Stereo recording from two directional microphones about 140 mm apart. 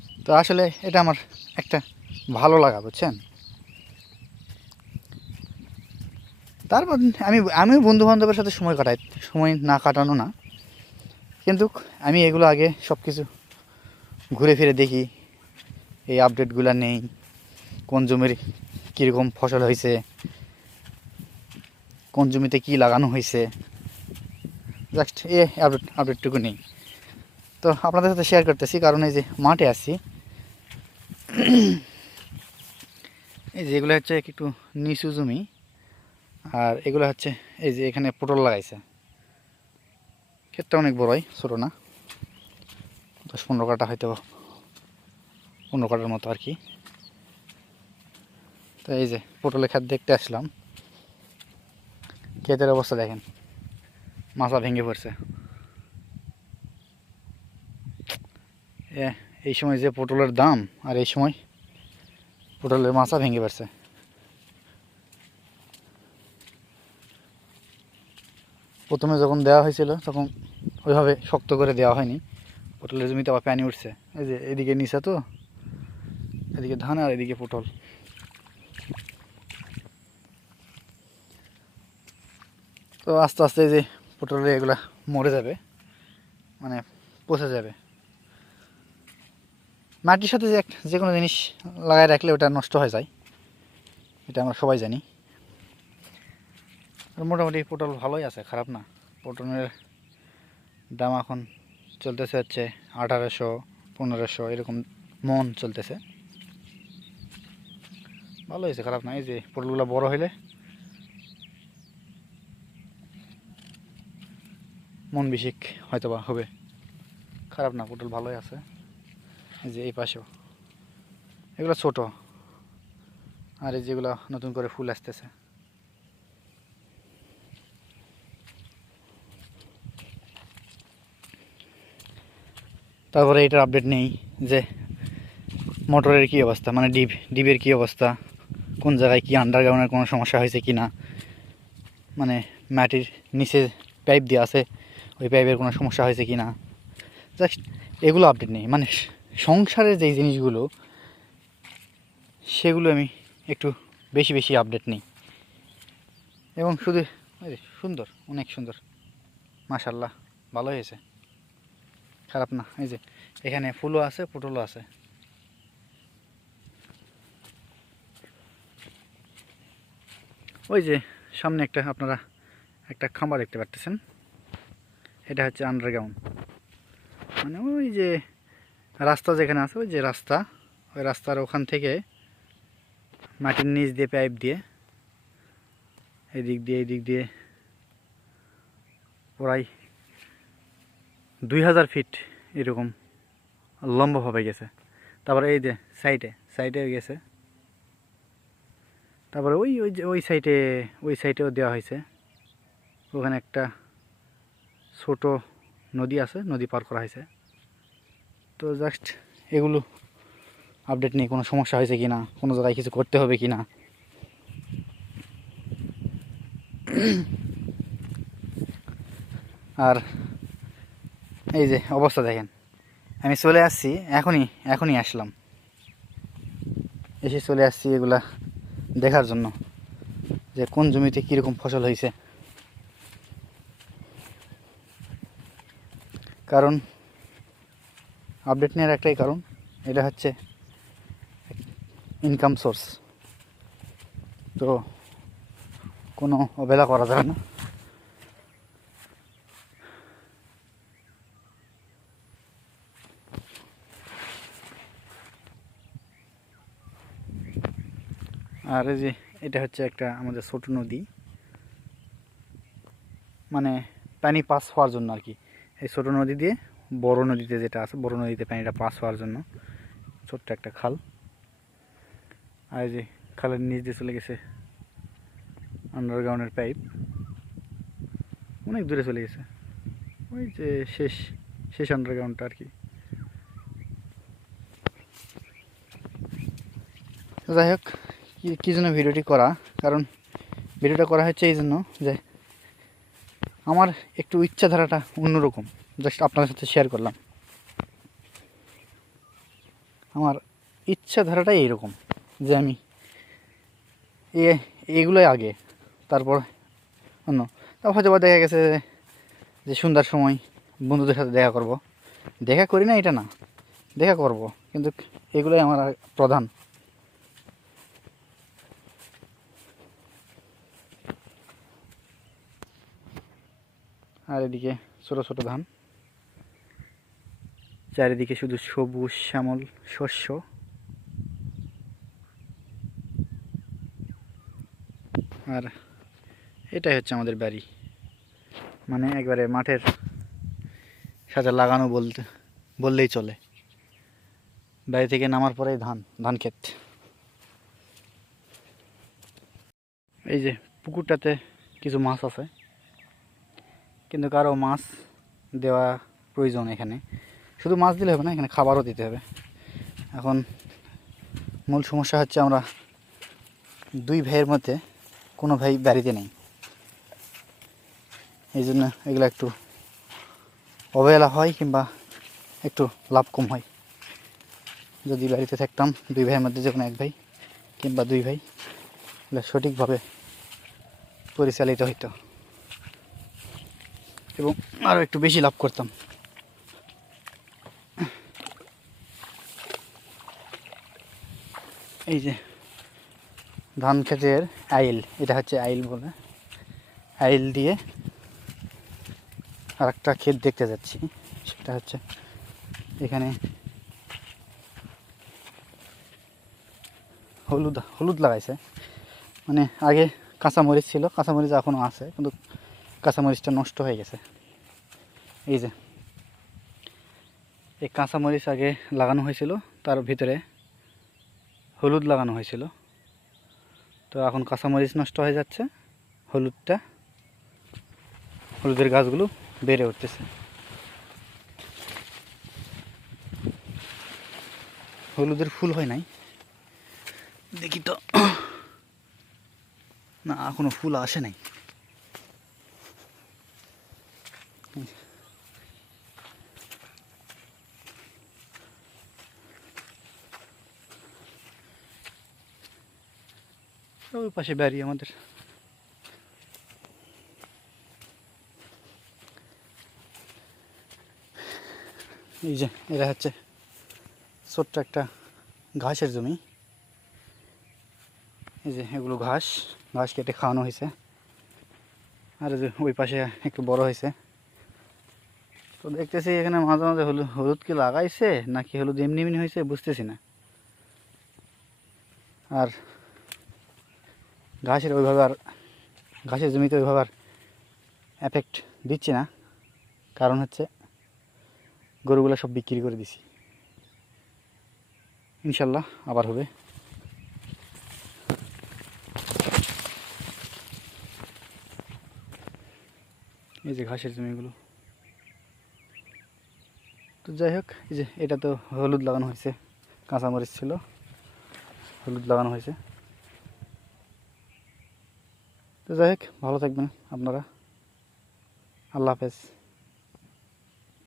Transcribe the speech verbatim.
তো আসলে এটা আমার একটা ভালো লাগা, বুঝছেন। তারপর আমি আমিও বন্ধুবান্ধবের সাথে সময় কাটাই, সময় না কাটানো না, কিন্তু আমি এগুলো আগে সব কিছু ঘুরে ফিরে দেখি, এই আপডেটগুলো নেই, কোন জমির কীরকম ফসল হয়েছে, কোন জমিতে কী লাগানো হয়েছে, জাস্ট এ আপডেট আপডেটটুকু নেই। তো আপনাদের সাথে শেয়ার করতেছি, কারণ এই যে মাঠে আসছি, এই যে এগুলো হচ্ছে একটু নিচু জমি, আর এগুলো হচ্ছে এই যে এখানে পটল লাগাইছে, ক্ষেতটা অনেক বড়ই, ছোটো না, দশ পনেরো কাটা হয়তো, পনেরো কাটার মতো আর কি। তো এই যে পটলের ক্ষেত দেখতে আসলাম, ক্ষেতের অবস্থা দেখেন, মাথা ভেঙে পড়ছে। এই সময় যে পটলের দাম, আর এই সময় পটলের মাথা ভেঙে পড়ছে। প্রথমে যখন দেওয়া হয়েছিল তখন ওইভাবে শক্ত করে দেওয়া হয়নি, পটলের জমিতে আবার পানি উঠছে। এই যে এদিকে নিচে, তো এদিকে ধান আর এদিকে পটল। তো আস্তে আস্তে যে পটলে এগুলা মরে যাবে, মানে পচে যাবে। মাটির সাথে যে যে কোনো জিনিস লাগাই রাখলে ওটা নষ্ট হয়ে যায়, এটা আমরা সবাই জানি। আর মোটামুটি পটল ভালোই আছে, খারাপ না। পটলের দাম এখন চলতেছে হচ্ছে আঠারোশো পনেরোশো এরকম মন চলতেছে, ভালো হয়েছে, খারাপ না। এই যে পটলগুলো বড় হইলে মন বিশেক হয়তো বা হবে, খারাপ না, পটল ভালোই আছে। এই যে এই পাশেও এগুলো ছোট, আর এই যেগুলো নতুন করে ফুল আসতেছে। তারপরে এটার আপডেট নেই যে মোটরের কী অবস্থা, মানে ডিপ ডিপের কী অবস্থা, কোন জায়গায় কি আন্ডারগ্রাউন্ডের কোনো সমস্যা হয়েছে কি না, মানে মাটির নিচে পাইপ দিয়ে আছে, ওই পাইপের কোনো সমস্যা হয়েছে কি না, জাস্ট এগুলো আপডেট নেই। মানে সংসারের যেই জিনিসগুলো, সেগুলো আমি একটু বেশি বেশি আপডেট নিই। এবং শুধু সুন্দর, অনেক সুন্দর, মাশাআল্লাহ, ভালো হয়েছে, খারাপ না। এই যে এখানে ফুলও আছে, পটলও আছে। ওই যে সামনে একটা আপনারা একটা খাম্বা দেখতে পাচ্ছেন, এটা হচ্ছে আন্ডারগ্রাউন্ড, মানে ওই যে রাস্তা যেখানে আছে, ওই যে রাস্তা, ওই রাস্তার ওখান থেকে মাটির নিচ দিয়ে পাইপ দিয়ে এই দিক দিয়ে এই দিক দিয়ে প্রায় দুই হাজার ফিট এরকম লম্বাভাবে গেছে। তারপরে এই যে সাইডে সাইডে গেছে, তারপরে ওই ওই যে ওই সাইডে ওই সাইডেও দেওয়া হয়েছে। ওখানে একটা ছোট নদী আছে, নদী পার করা হয়েছে। তো জাস্ট এগুলো আপডেট নেই, কোনো সমস্যা হয়েছে কি না, কোনো জায়গায় কিছু করতে হবে কি না। আর এই যে অবস্থা দেখেন, আমি চলে আসছি, এখনই এখনই আসলাম, এসে চলে আসছি এগুলা দেখার জন্য যে কোন জমিতে কীরকম ফসল হয়েছে। কারণ আপডেট নেওয়ার একটাই কারণ, এটা হচ্ছে ইনকাম সোর্স, তো কোনো অবহেলা করা যাবে না। আর এই যে এটা হচ্ছে একটা আমাদের ছোট নদী, মানে পানি পাস হওয়ার জন্য আর কি। এই ছোট নদী দিয়ে বড় নদীতে যেটা আছে, বড় নদীতে পানিটা পাস হওয়ার জন্য ছোট্ট একটা খাল। আর যে খালের নিচ দিয়ে চলে গেছে আন্ডারগ্রাউন্ডের পাইপ, অনেক দূরে চলে গেছে। ওই যে শেষ শেষ আন্ডারগ্রাউন্ডটা আর কি। যাই হোক, কী জন্য ভিডিওটি করা, কারণ ভিডিওটা করা হচ্ছে এই জন্য যে আমার একটু ইচ্ছাধারাটা অন্যরকম, জাস্ট আপনাদের সাথে শেয়ার করলাম। আমার ইচ্ছাধারাটাই এইরকম যে আমি এ এগুলোই আগে, তারপর অন্য। তারপর হয়তো দেখা গেছে যে সন্ধ্যার সময় বন্ধুদের সাথে দেখা করব, দেখা করি না এটা না, দেখা করব, কিন্তু এগুলোই আমার প্রধান। আর এদিকে ছোটো ছোটো ধান, চারিদিকে শুধু সবুজ শ্যামল শস্য। আর এটাই হচ্ছে আমাদের বাড়ি, মানে একবারে মাঠের সাথে লাগানো বলতে বললেই চলে। বাড়ি থেকে নামার পরেই ধান ধান ক্ষেত। এই যে পুকুরটাতে কিছু মাছ আছে, কিন্তু কারো মাছ দেওয়া প্রয়োজন। এখানে শুধু মাছ দিলে হবে না, এখানে খাবারও দিতে হবে। এখন মূল সমস্যা হচ্ছে আমরা দুই ভাইয়ের মধ্যে কোনো ভাই বাড়িতে নেই, এই জন্য এগুলো একটু অবহেলা হয় কিংবা একটু লাভ কম হয়। যদি বাড়িতে থাকতাম দুই ভাইয়ের মধ্যে যে কোনো এক ভাই কিংবা দুই ভাই, এগুলো সঠিকভাবে পরিচালিত হইতো এবং আরও একটু বেশি লাভ করতাম। এই যে ধান ক্ষেতের আইল, এটা হচ্ছে আইল বলে, আইল দিয়ে আর একটা ক্ষেত দেখতে যাচ্ছি। সেটা হচ্ছে এখানে হলুদ হলুদ লাগাইছে, মানে আগে কাঁচামরিচ ছিল, কাঁচামরিচ এখনও আছে, কিন্তু কাঁচামরিচটা নষ্ট হয়ে গেছে। এই যে এই কাঁচামরিচ আগে লাগানো হয়েছিল, তার ভিতরে হলুদ লাগানো হয়েছিল, তো এখন কাঁচামরিচ নষ্ট হয়ে যাচ্ছে, হলুদটা হলুদের গাছগুলো বেড়ে উঠতেছে। হলুদের ফুল হয় নাই, দেখি তো, না এখনো ফুল আসে নাই। ওই পাশে বাড়ি আমাদের। এই যে এরা হচ্ছে ছোট্ট একটা ঘাসের জমি। এই যে এগুলো ঘাস, ঘাস কেটে খাওয়ানো হয়েছে। আর যে ওই পাশে একটু বড় হয়েছে, তো দেখতেছি এখানে মাঝে মাঝে হলুদ হলুদ কি লাগাইছে নাকি হলুদ এমনি এমনি হয়েছে বুঝতেছি না। আর ঘাসের ওইভাবে আর ঘাসের জমিতে ওইভাবে আর এফেক্ট দিচ্ছি না, কারণ হচ্ছে গরুগুলো সব বিক্রি করে দিছি। ইনশাল্লাহ আবার হবে। এই যে ঘাসের জমিগুলো, তো যাই হোক, এই যে এটা তো হলুদ লাগানো হয়েছে, কাঁচামরিচ ছিল, হলুদ লাগানো হয়েছে। তো যাই হোক, ভালো থাকবেন আপনারা, আল্লাহ হাফেজ।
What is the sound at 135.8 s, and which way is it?
Speech, 5° right (ahead or behind).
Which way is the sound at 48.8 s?
15° right (ahead or behind).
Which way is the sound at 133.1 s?
20° right (ahead or behind).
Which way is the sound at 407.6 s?
15° right (ahead or behind).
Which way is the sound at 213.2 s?
30° right (ahead or behind).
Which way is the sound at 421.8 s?
10° right (ahead or behind).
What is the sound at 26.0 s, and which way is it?
Speech, 10° right (ahead or behind).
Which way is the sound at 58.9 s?
15° right (ahead or behind).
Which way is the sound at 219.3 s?
30° right (ahead or behind).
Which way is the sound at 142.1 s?
20° right (ahead or behind).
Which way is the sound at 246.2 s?
30° right (ahead or behind).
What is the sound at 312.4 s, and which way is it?
Speech, 35° right (ahead or behind).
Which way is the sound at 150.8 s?
30° right (ahead or behind).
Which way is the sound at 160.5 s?
Centre (ahead or behind).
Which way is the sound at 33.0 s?
10° right (ahead or behind).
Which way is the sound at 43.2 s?
30° right (ahead or behind).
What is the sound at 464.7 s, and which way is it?
Speech, 10° right (ahead or behind).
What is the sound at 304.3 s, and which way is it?
Speech, 30° right (ahead or behind).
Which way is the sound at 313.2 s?
25° right (ahead or behind).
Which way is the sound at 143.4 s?
25° right (ahead or behind).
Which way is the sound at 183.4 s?
5° right (ahead or behind).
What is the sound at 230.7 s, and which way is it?
Speech, 30° right (ahead or behind).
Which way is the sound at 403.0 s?
20° right (ahead or behind).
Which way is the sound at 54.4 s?
5° right (ahead or behind).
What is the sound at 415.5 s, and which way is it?
Speech, 20° right (ahead or behind).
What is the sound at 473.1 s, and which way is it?
Speech, 20° right (ahead or behind).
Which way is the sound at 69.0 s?
40° right (ahead or behind).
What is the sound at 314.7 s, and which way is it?
Speech, 40° right (ahead or behind).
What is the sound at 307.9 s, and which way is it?
Speech, 30° right (ahead or behind).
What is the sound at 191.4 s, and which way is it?
Speech, 15° right (ahead or behind).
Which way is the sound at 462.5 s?
20° right (ahead or behind).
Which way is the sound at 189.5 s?
10° right (ahead or behind).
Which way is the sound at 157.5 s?
Centre (ahead or behind).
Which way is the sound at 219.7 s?
35° right (ahead or behind).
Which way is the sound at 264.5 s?
35° right (ahead or behind).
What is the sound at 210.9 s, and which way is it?
Speech, 35° right (ahead or behind).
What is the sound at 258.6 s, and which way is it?
Speech, 5° right (ahead or behind).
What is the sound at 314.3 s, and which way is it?
Speech, 20° right (ahead or behind).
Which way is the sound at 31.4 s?
25° right (ahead or behind).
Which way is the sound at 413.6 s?
20° right (ahead or behind).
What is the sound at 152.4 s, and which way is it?
Speech, 25° right (ahead or behind).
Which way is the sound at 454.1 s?
10° left (ahead or behind).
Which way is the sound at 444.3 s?
Centre (ahead or behind).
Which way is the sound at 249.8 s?
5° right (ahead or behind).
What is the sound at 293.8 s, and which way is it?
Speech, 35° right (ahead or behind).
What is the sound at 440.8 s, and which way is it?
Speech, 25° right (ahead or behind).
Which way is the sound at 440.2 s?
5° right (ahead or behind).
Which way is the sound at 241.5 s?
30° right (ahead or behind).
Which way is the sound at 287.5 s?
30° right (ahead or behind).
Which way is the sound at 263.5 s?
20° right (ahead or behind).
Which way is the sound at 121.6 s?
5° right (ahead or behind).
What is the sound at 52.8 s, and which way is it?
Speech, 25° right (ahead or behind).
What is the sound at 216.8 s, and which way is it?
Throat clearing, 30° right (ahead or behind).